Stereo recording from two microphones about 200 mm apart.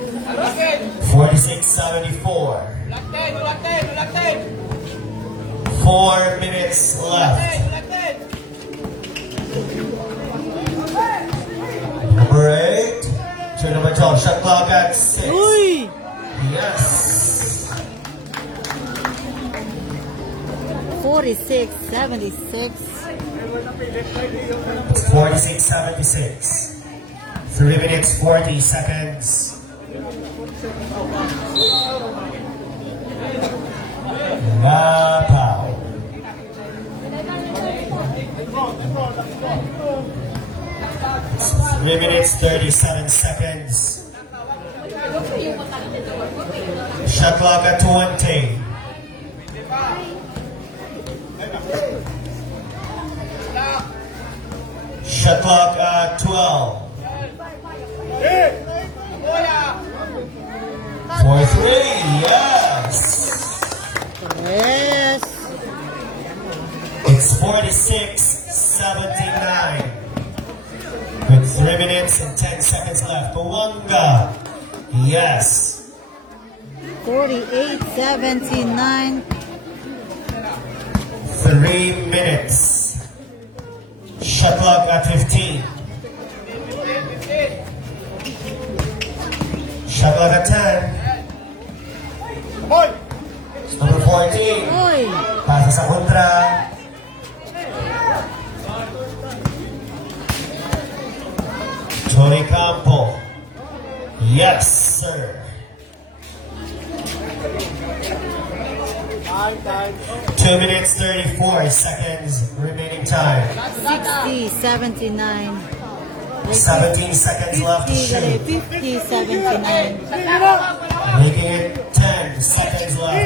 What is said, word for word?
forty-six seventy-four. Four minutes left. Number eight. Turn number twelve. Shot clock at six. Yes. forty-six seventy-six. forty-six seventy-six. Three minutes forty seconds. Napaw. Three minutes thirty-seven seconds. Shot clock at twenty. Shot clock at twelve. Four three, yes. Yes. It's forty-six seventy-nine. With three minutes and ten seconds left. Buanga, yes. Forty-eight seventy-nine. Three minutes. Shot clock at fifteen. Shot clock at ten. Number fourteen. Pasa sa kontra. Tony Campo. Yes, sir. Two minutes thirty-four seconds remaining time. Sixty seventy-nine. Seventeen seconds left to shoot. Fifty seventy-nine. Making it ten seconds left.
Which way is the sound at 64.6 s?
40° right (ahead or behind).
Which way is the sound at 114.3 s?
45° right (ahead or behind).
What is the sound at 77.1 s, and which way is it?
Speech, 35° left (ahead or behind).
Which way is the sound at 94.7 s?
40° right (ahead or behind).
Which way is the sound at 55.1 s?
40° right (ahead or behind).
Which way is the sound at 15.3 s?
40° right (ahead or behind).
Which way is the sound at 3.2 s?
30° left (ahead or behind).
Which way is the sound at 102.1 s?
35° right (ahead or behind).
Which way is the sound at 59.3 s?
40° left (ahead or behind).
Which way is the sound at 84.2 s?
30° right (ahead or behind).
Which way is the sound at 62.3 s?
30° right (ahead or behind).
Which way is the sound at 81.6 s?
55° right (ahead or behind).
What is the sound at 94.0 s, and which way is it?
A man's voice, 20° right (ahead or behind).